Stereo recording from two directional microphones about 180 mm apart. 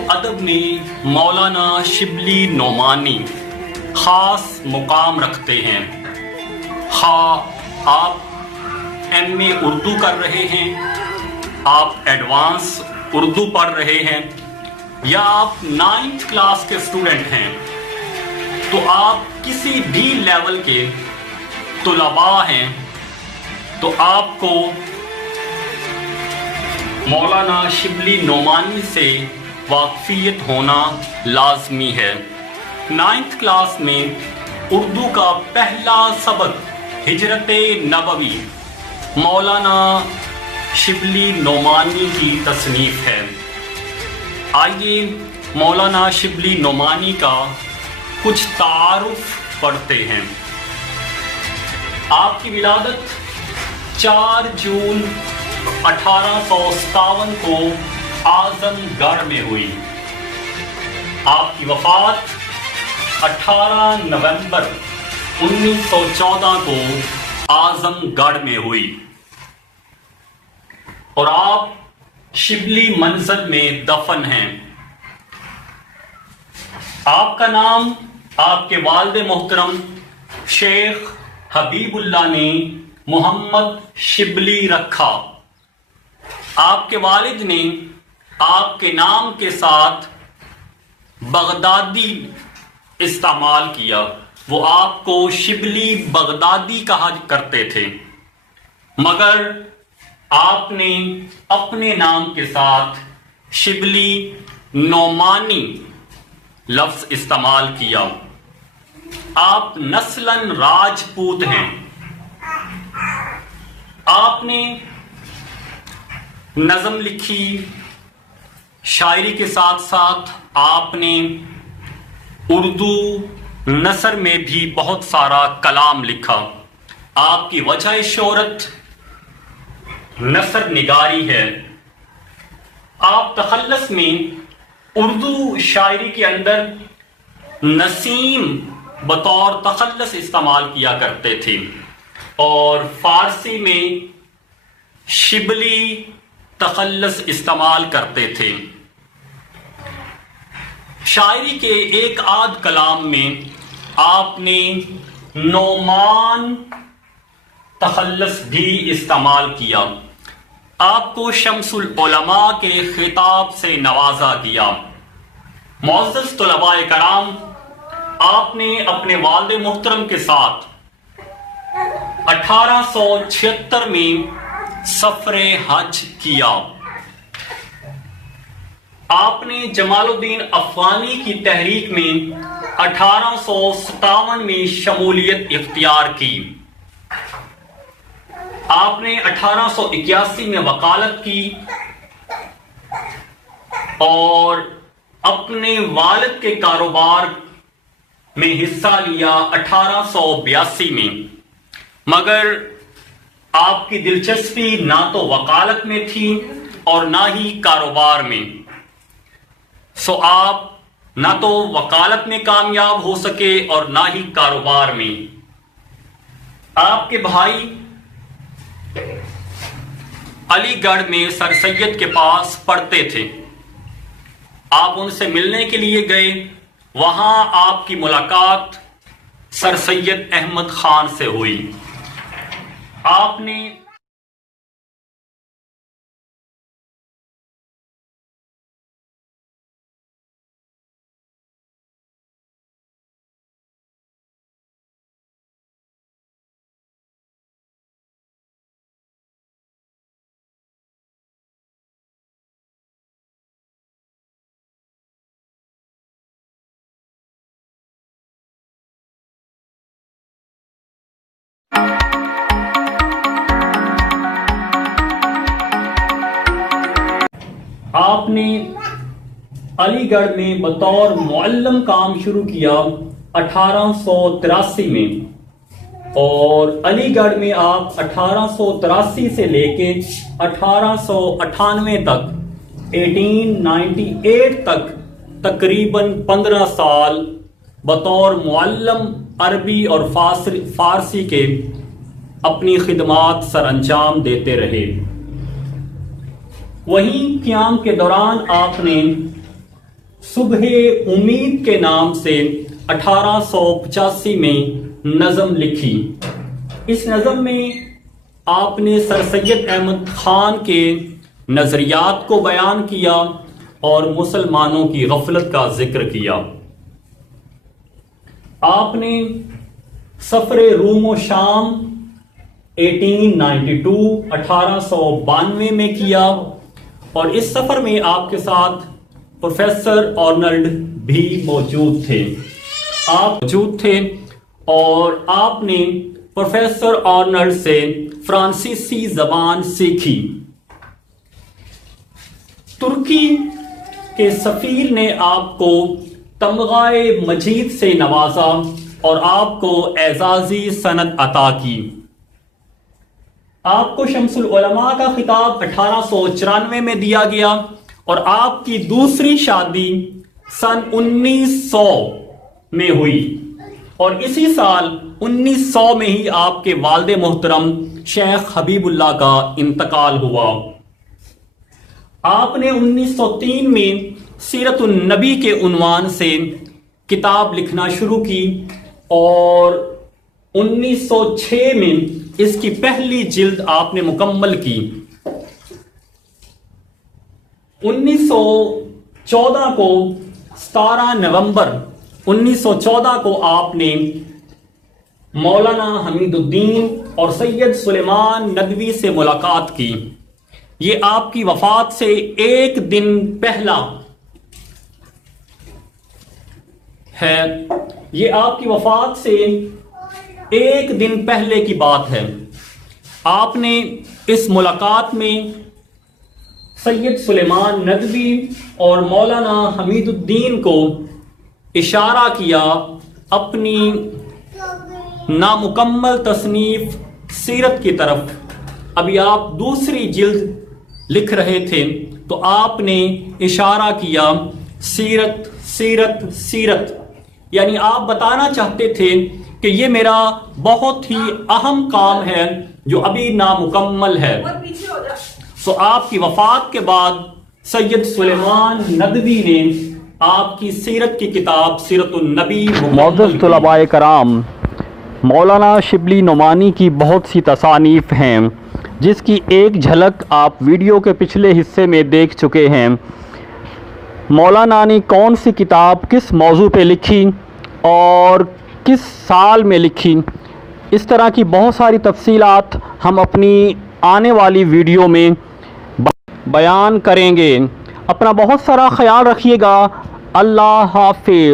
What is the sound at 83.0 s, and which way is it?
A man's voice, 20° left (ahead or behind).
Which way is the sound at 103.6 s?
25° left (ahead or behind).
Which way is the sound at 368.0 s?
20° left (ahead or behind).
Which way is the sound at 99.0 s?
25° left (ahead or behind).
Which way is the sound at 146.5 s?
15° left (ahead or behind).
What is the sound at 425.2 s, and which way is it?
Music, centre (ahead or behind).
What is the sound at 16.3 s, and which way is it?
Music, 20° left (ahead or behind).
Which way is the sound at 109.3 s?
25° left (ahead or behind).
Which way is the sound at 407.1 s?
10° left (ahead or behind).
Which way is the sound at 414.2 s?
5° left (ahead or behind).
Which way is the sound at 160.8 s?
10° left (ahead or behind).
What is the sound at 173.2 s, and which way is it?
A man's voice, 25° left (ahead or behind).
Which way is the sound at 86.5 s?
20° left (ahead or behind).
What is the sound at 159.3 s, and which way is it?
A man's voice, 20° left (ahead or behind).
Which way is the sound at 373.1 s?
10° left (ahead or behind).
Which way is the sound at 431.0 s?
10° left (ahead or behind).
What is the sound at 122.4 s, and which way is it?
A man's voice, 25° left (ahead or behind).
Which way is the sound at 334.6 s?
15° left (ahead or behind).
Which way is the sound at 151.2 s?
20° left (ahead or behind).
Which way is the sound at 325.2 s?
15° left (ahead or behind).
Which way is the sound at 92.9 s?
25° left (ahead or behind).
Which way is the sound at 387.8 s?
5° left (ahead or behind).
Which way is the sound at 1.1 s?
25° left (ahead or behind).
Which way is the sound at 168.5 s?
20° left (ahead or behind).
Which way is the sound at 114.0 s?
15° left (ahead or behind).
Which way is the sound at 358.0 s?
5° left (ahead or behind).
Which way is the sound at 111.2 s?
15° left (ahead or behind).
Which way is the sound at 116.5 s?
20° left (ahead or behind).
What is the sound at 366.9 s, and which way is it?
Speech, 5° left (ahead or behind).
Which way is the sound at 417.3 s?
10° left (ahead or behind).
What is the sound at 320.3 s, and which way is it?
Speech, 10° left (ahead or behind).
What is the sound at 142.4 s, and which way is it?
A man's voice, 15° left (ahead or behind).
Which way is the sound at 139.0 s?
20° left (ahead or behind).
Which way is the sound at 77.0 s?
15° left (ahead or behind).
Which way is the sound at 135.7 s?
15° left (ahead or behind).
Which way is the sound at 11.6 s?
15° left (ahead or behind).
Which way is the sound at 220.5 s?
5° left (ahead or behind).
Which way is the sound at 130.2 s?
15° left (ahead or behind).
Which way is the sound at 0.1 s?
20° left (ahead or behind).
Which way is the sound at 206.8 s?
10° left (ahead or behind).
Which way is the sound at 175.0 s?
30° left (ahead or behind).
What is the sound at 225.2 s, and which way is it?
Speech, 10° left (ahead or behind).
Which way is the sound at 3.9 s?
15° left (ahead or behind).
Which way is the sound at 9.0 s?
15° left (ahead or behind).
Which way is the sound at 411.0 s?
10° left (ahead or behind).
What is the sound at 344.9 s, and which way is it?
A man's voice, 15° left (ahead or behind).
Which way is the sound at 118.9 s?
20° left (ahead or behind).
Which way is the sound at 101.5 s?
20° left (ahead or behind).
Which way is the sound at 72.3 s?
20° left (ahead or behind).